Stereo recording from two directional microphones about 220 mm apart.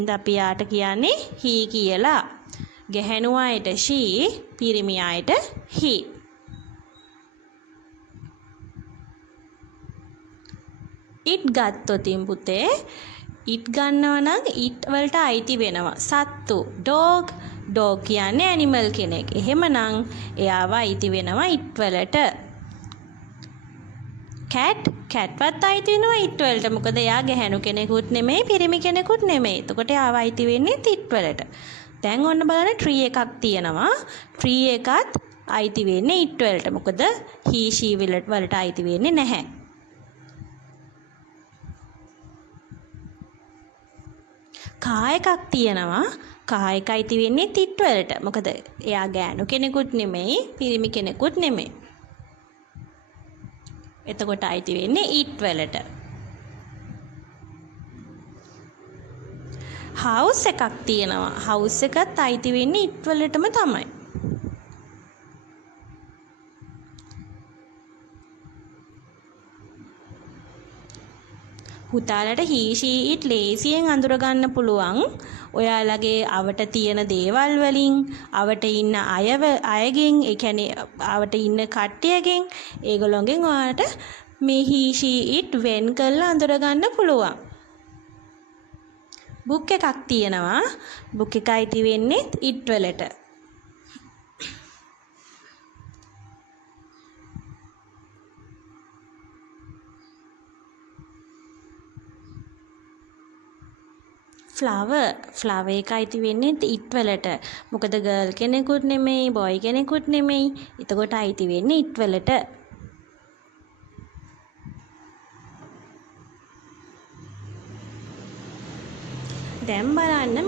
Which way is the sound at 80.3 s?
55° right (ahead or behind).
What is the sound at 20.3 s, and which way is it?
A woman's voice, 50° right (ahead or behind).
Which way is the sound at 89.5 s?
40° right (ahead or behind).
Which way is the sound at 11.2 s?
45° right (ahead or behind).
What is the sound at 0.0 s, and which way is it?
A woman's voice, 45° right (ahead or behind).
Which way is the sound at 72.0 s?
45° right (ahead or behind).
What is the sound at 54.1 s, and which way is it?
A woman's voice, 45° right (ahead or behind).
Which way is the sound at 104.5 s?
35° right (ahead or behind).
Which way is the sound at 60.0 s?
45° right (ahead or behind).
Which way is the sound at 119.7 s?
30° right (ahead or behind).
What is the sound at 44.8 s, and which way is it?
A woman's voice, 40° right (ahead or behind).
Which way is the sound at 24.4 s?
45° right (ahead or behind).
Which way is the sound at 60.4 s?
50° right (ahead or behind).